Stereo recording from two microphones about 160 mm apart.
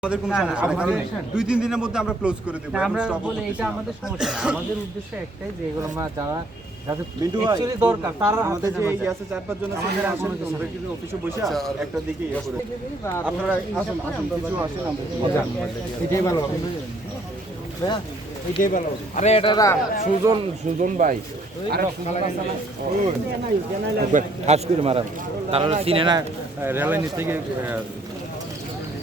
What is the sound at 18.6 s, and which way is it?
Speech, 55° left (ahead or behind).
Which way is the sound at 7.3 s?
20° right (ahead or behind).